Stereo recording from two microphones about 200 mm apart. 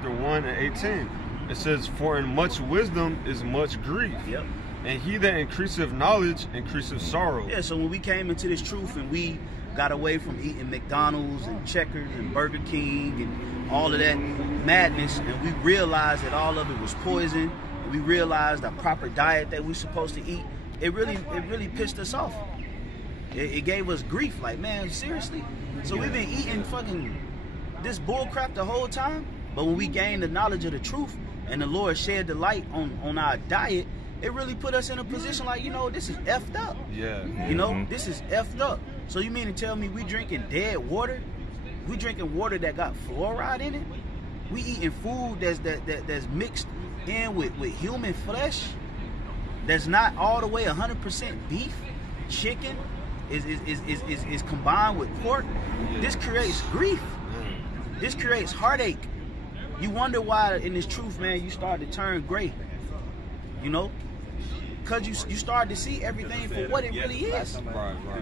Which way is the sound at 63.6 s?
15° left (ahead or behind).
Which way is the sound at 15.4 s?
15° left (ahead or behind).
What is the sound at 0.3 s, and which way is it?
Speech, 5° right (ahead or behind).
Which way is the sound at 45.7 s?
15° left (ahead or behind).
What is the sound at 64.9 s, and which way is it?
Speech, 20° left (ahead or behind).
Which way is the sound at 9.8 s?
15° left (ahead or behind).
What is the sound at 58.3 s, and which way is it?
Speech, 15° left (ahead or behind).